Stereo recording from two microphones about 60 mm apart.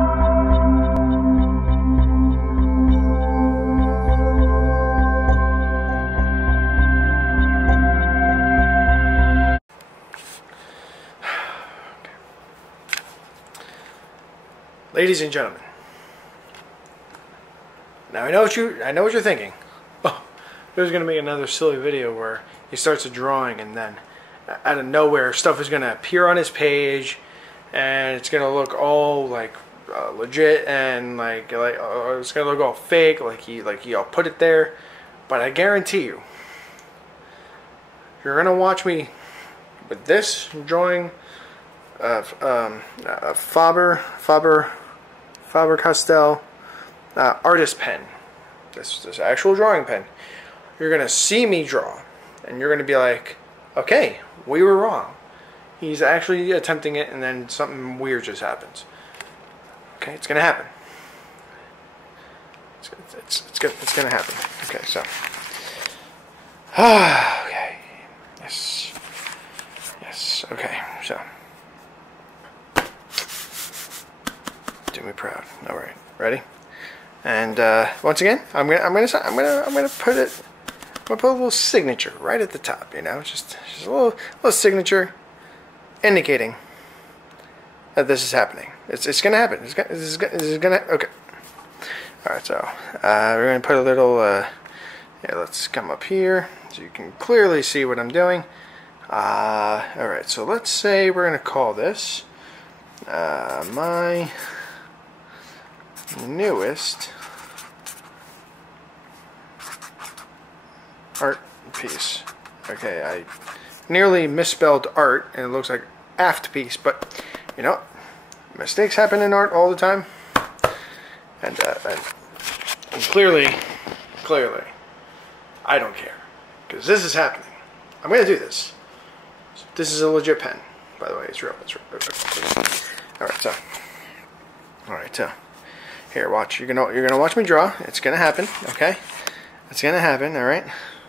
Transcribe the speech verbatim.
Ladies and gentlemen, now I know what you I know what you're thinking. Oh, there's gonna be another silly video where he starts a drawing and then out of nowhere stuff is gonna appear on his page and it's gonna look all like uh, legit and like like uh, it's gonna look all fake, like he like he all put it there. But I guarantee you, you're gonna watch me with this drawing of um, uh, Faber Faber. Faber-Castell uh, artist pen, this this actual drawing pen. You're gonna see me draw, and you're gonna be like, "Okay, we were wrong. He's actually attempting it, and then something weird just happens." Okay, it's gonna happen. It's it's it's, it's, gonna, it's gonna happen. Okay, so ah, okay, yes, yes, okay, so. Do me proud. All right, ready? And uh, once again, I'm gonna, I'm gonna, I'm gonna, I'm gonna put it. I'm gonna put a little signature right at the top. You know, just, just a little, little signature, indicating that this is happening. It's, it's gonna happen. It's gonna, this is gonna, this is gonna. Okay. All right, so uh, we're gonna put a little. Uh, yeah, let's come up here so you can clearly see what I'm doing. Uh, all right, so let's say we're gonna call this uh, my newest art piece. Okay, I nearly misspelled art and it looks like aft piece, but you know, mistakes happen in art all the time. And, uh, and, and clearly, clearly, I don't care because this is happening. I'm gonna do this. This is a legit pen, by the way. It's real. It's real. All right, so, all right, so. Here, watch. You're gonna you're gonna watch me draw. It's gonna happen. Okay, it's gonna happen. All right.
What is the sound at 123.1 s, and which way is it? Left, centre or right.
Speech, right.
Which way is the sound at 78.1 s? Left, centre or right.
Centre.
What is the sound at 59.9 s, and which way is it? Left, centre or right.
Speech, centre.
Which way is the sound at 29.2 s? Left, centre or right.
Centre.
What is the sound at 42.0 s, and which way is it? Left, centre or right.
Speech, centre.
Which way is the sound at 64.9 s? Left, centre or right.
Left.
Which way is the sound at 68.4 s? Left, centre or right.
Centre.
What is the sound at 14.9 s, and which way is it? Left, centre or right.
A man's voice, centre.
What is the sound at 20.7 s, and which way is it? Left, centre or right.
Speech, right.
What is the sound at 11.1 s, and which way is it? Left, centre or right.
Gasp, centre.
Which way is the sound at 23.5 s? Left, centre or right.
Centre.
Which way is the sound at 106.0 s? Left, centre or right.
Centre.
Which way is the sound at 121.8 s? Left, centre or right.
Left.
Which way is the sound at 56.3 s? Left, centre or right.
Centre.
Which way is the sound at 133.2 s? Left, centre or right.
Left.